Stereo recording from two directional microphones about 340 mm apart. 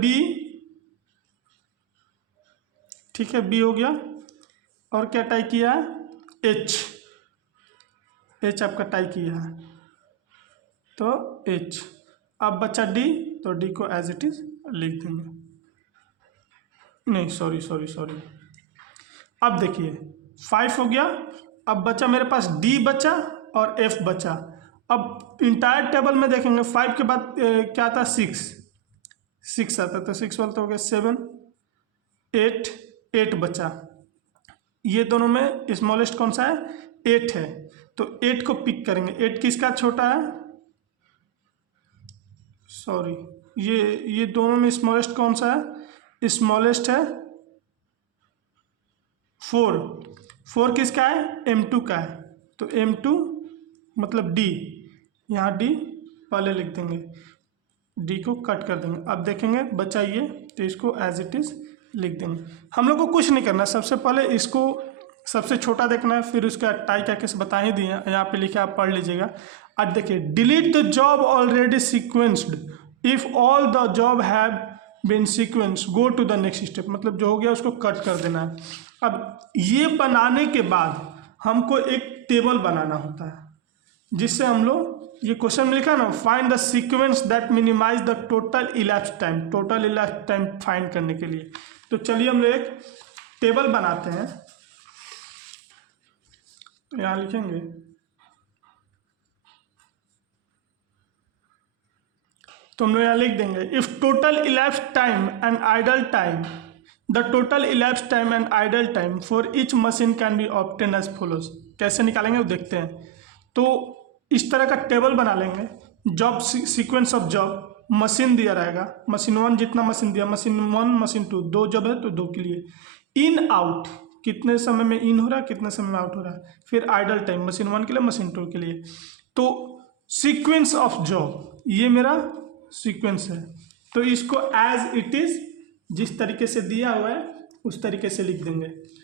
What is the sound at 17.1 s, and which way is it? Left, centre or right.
A man's voice, right.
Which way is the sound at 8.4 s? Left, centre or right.
Right.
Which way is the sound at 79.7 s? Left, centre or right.
Right.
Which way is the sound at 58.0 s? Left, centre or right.
Right.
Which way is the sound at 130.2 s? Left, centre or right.
Right.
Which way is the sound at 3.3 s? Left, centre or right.
Right.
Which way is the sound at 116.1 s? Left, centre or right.
Right.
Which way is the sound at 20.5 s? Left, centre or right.
Right.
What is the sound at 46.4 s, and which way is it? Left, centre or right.
Speech, right.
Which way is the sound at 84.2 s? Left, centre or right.
Right.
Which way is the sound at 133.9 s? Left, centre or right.
Right.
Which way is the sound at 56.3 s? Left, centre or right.
Right.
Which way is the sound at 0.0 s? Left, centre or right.
Right.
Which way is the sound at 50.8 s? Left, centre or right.
Right.